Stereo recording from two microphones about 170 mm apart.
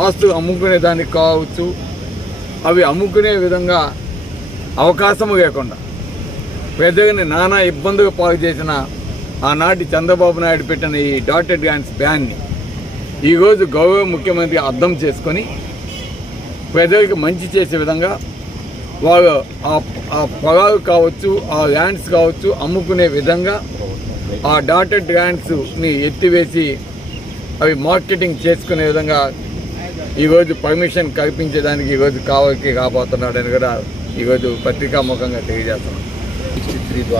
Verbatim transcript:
ఆస్తులు అమ్ముకునే దానికి కావచ్చు, అవి అమ్ముకునే విధంగా అవకాశము లేకుండా పెద్దగానే నానా ఇబ్బందులు పాలు చేసిన ఆనాటి చంద్రబాబు నాయుడు పెట్టిన ఈ డాటెడ్ ల్యాండ్స్ బ్యాన్ని ఈరోజు గౌరవ ముఖ్యమంత్రి అర్థం చేసుకొని ప్రజలకు మంచి చేసే విధంగా వాళ్ళు ఆ పొలాలు కావచ్చు, ఆ ల్యాండ్స్ కావచ్చు అమ్ముకునే విధంగా ఆ డాటెడ్ ల్యాండ్స్ని ఎత్తివేసి అవి మార్కెటింగ్ చేసుకునే విధంగా ఈరోజు పర్మిషన్ కల్పించేదానికి ఈరోజు కావలికి రాబోతున్నాడని కూడా ఈరోజు పత్రికాముఖంగా తెలియజేస్తున్నాం.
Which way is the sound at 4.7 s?
25° left (ahead or behind).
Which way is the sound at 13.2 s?
25° left (ahead or behind).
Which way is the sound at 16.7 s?
25° left (ahead or behind).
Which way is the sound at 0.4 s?
20° left (ahead or behind).